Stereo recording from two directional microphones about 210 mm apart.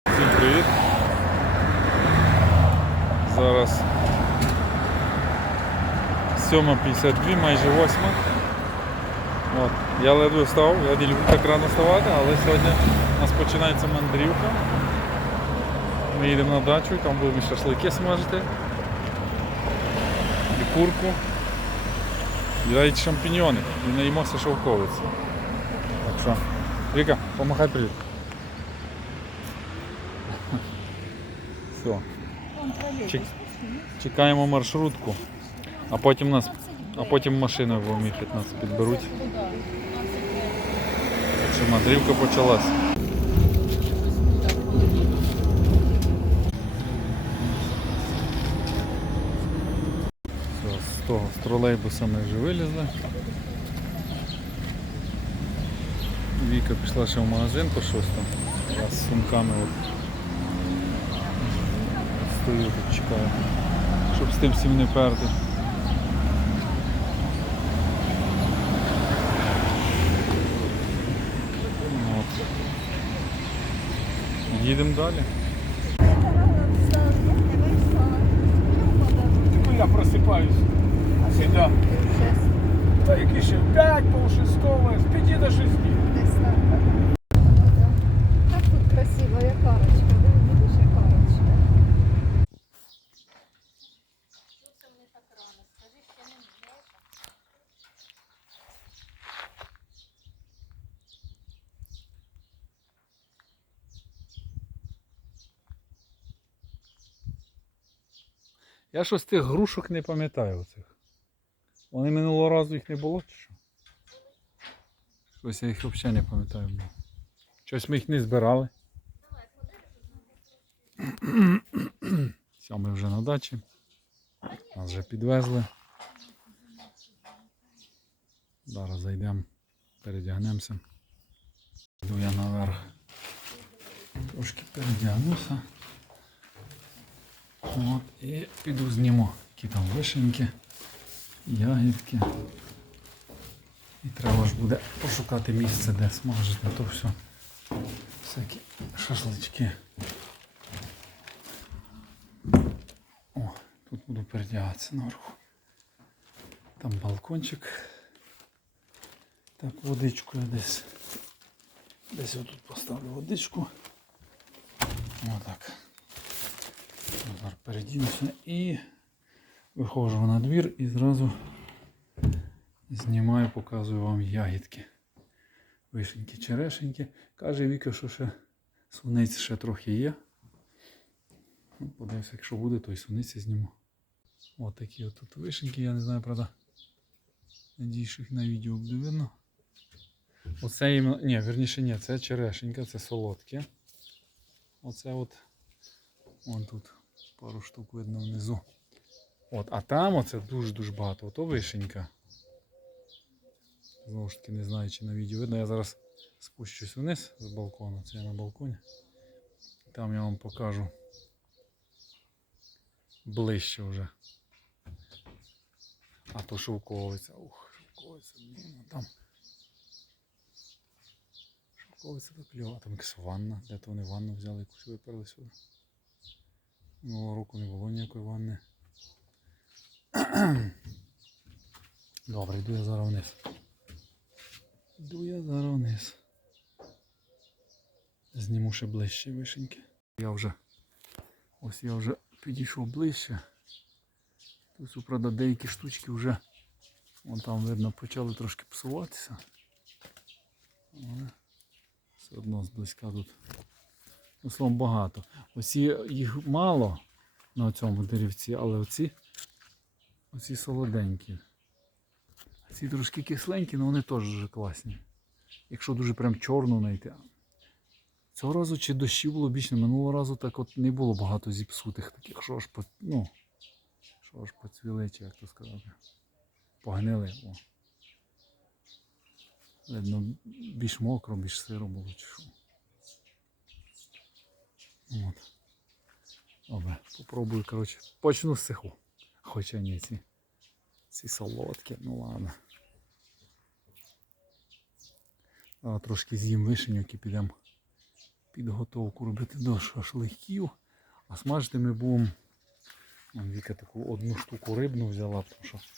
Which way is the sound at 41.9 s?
10° right (ahead or behind).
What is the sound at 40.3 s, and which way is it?
Vehicle, 45° right (ahead or behind).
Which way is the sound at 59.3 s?
40° left (ahead or behind).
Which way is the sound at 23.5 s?
Centre (ahead or behind).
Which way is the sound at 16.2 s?
5° right (ahead or behind).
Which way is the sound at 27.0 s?
Centre (ahead or behind).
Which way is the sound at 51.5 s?
Centre (ahead or behind).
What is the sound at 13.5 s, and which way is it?
Speech, centre (ahead or behind).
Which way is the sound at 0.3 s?
60° right (ahead or behind).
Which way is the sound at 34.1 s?
5° right (ahead or behind).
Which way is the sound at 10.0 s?
Centre (ahead or behind).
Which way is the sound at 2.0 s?
60° right (ahead or behind).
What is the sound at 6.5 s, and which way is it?
Speech, 5° right (ahead or behind).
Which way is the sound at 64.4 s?
5° left (ahead or behind).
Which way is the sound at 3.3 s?
Centre (ahead or behind).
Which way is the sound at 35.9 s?
5° right (ahead or behind).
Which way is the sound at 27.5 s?
20° right (ahead or behind).